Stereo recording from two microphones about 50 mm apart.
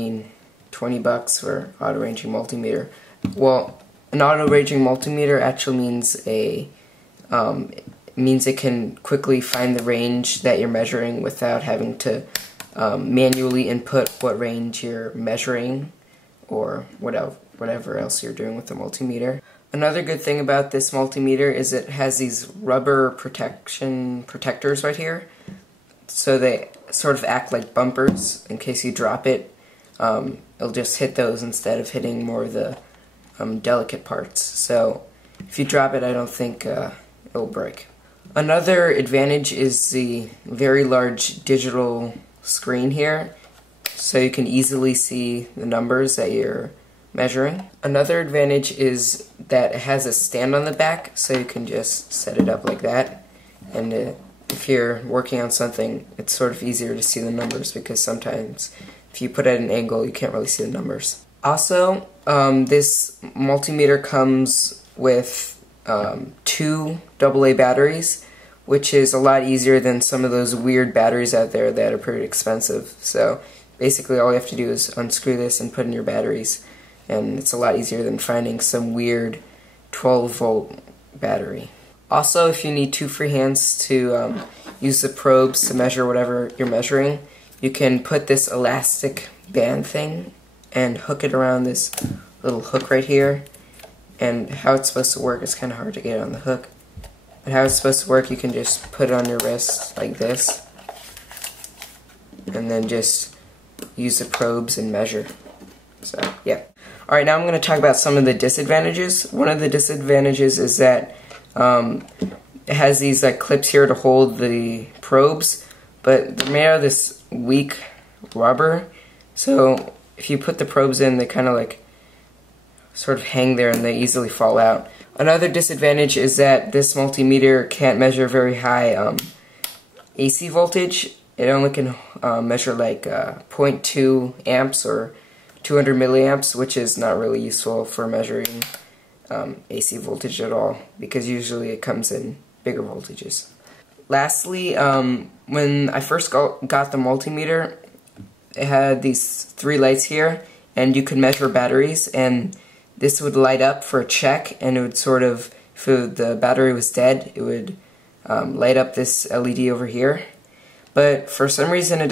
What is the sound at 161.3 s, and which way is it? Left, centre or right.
Speech, left.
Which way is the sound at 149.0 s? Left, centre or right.
Left.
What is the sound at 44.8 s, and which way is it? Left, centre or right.
Speech, left.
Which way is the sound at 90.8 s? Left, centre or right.
Left.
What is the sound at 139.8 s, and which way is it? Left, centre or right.
Speech, left.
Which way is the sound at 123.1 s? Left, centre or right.
Left.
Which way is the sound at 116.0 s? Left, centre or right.
Left.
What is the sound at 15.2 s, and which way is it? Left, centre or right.
Speech, left.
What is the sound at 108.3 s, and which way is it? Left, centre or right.
Speech, left.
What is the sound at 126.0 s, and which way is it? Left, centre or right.
Speech, left.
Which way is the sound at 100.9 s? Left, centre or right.
Centre.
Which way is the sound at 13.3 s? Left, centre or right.
Centre.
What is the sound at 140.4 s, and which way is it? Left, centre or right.
Speech, left.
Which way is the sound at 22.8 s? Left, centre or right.
Left.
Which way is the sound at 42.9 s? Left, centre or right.
Left.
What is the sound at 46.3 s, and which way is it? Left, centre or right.
Speech, left.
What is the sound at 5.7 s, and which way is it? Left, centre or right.
Speech, centre.